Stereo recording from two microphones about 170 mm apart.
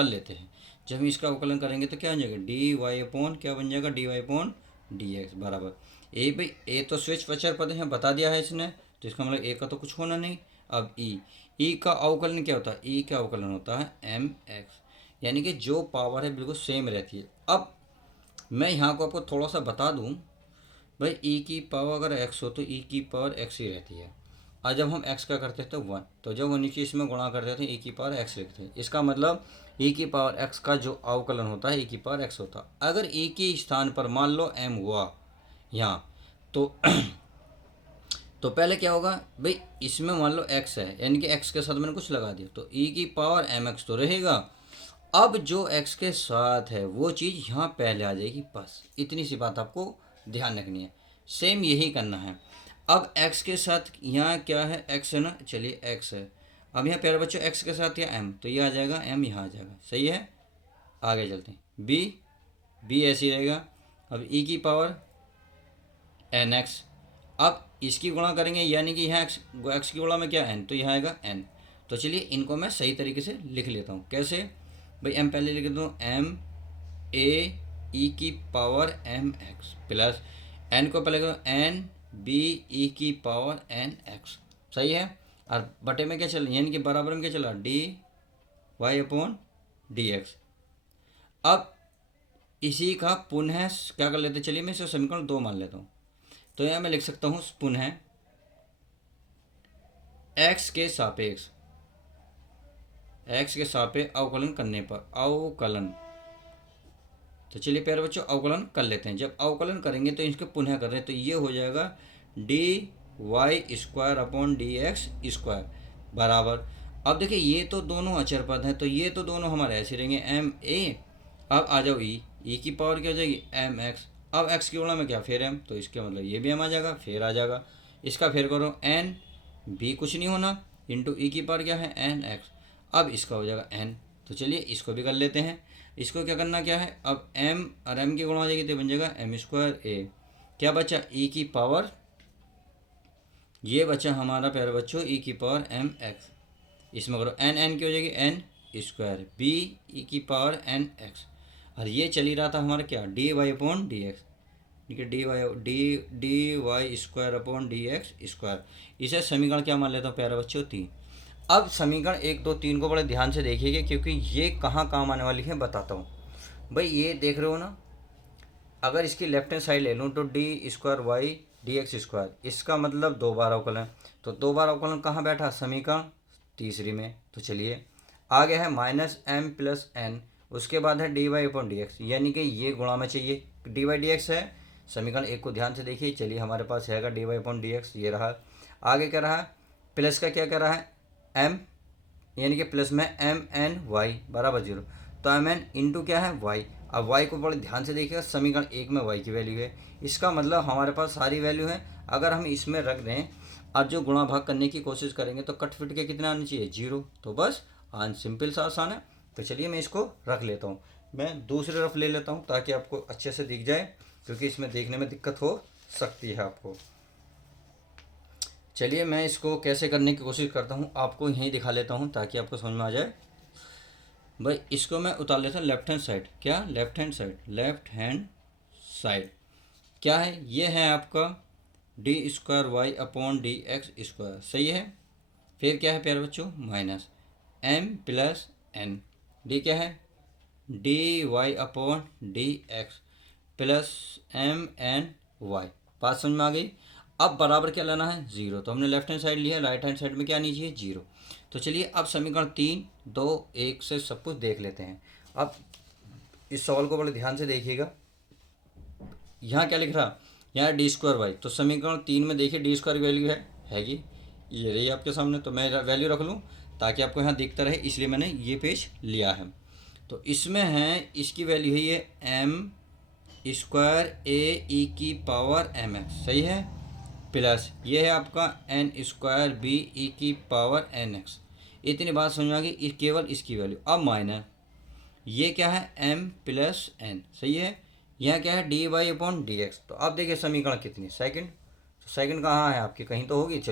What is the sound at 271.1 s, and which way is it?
Speech, 35° right (ahead or behind).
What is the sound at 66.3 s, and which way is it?
Speech, 40° right (ahead or behind).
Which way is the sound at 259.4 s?
30° right (ahead or behind).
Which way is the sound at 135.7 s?
50° right (ahead or behind).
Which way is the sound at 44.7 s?
35° right (ahead or behind).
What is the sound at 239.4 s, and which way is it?
Speech, 30° right (ahead or behind).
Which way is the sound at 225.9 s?
40° right (ahead or behind).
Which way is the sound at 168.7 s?
15° right (ahead or behind).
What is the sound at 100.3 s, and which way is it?
Speech, 45° right (ahead or behind).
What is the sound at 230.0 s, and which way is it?
Speech, 35° right (ahead or behind).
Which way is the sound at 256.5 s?
15° right (ahead or behind).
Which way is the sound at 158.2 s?
50° right (ahead or behind).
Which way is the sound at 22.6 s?
40° right (ahead or behind).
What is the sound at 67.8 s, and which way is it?
Speech, 45° right (ahead or behind).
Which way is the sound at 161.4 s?
30° right (ahead or behind).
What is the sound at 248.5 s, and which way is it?
Speech, 35° right (ahead or behind).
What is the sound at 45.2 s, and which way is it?
A man's voice, 35° right (ahead or behind).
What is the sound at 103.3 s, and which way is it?
Speech, 45° right (ahead or behind).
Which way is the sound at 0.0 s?
40° right (ahead or behind).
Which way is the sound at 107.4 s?
45° right (ahead or behind).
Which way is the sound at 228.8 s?
45° right (ahead or behind).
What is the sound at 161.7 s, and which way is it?
Speech, 20° right (ahead or behind).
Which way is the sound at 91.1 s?
40° right (ahead or behind).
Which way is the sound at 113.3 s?
45° right (ahead or behind).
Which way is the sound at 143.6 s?
45° right (ahead or behind).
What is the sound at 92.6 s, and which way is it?
Speech, 40° right (ahead or behind).